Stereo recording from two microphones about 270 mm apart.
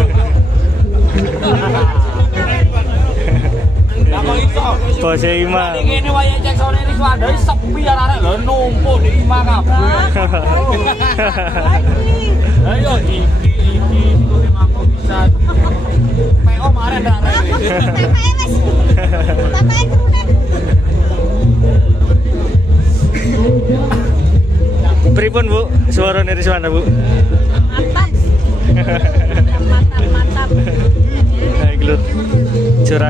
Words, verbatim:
Bos Ima. Ini wayang Jackson ini suara sepi arek lho numpuk di Ima kabeh. Ayo iki iki memang kok bisa. P O mare ndak arek. Bapake wis. Bapake turune. Pripun Bu? Suara dari mana Bu? Mantap. Mantap, mantap. Hai gelut. Curang.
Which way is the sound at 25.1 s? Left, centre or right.
Centre.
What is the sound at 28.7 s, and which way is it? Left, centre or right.
Speech, centre.